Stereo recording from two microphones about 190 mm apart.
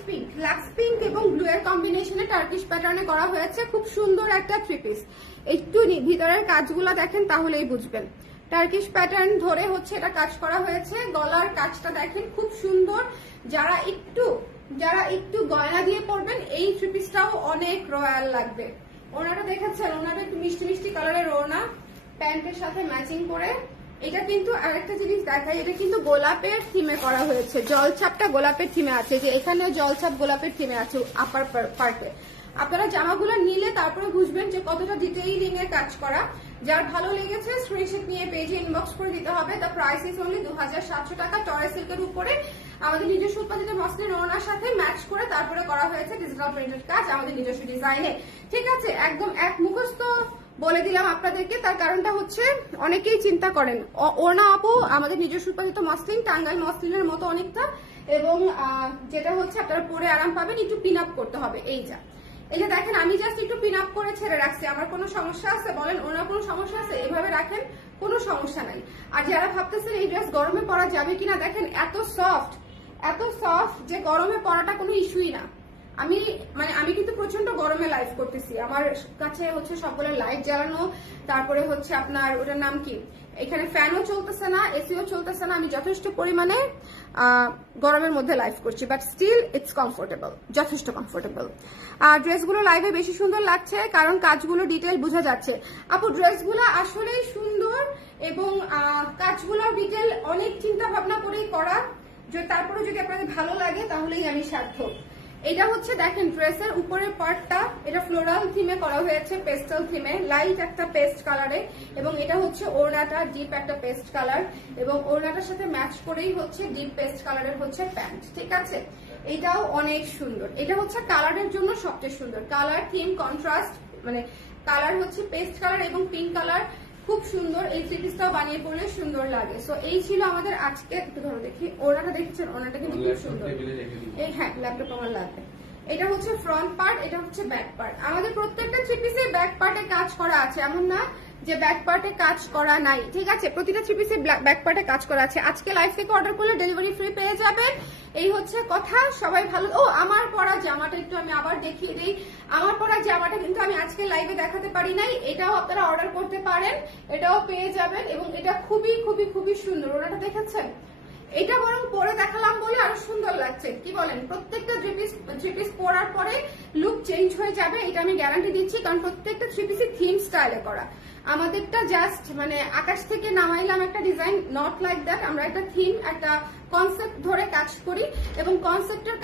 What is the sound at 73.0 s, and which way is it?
A woman's voice, 15° right (ahead or behind).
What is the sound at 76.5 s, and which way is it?
A woman's voice, 15° right (ahead or behind).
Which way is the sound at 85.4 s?
20° right (ahead or behind).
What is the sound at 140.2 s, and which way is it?
A woman's voice, 20° right (ahead or behind).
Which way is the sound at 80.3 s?
15° right (ahead or behind).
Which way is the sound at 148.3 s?
15° right (ahead or behind).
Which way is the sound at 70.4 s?
15° right (ahead or behind).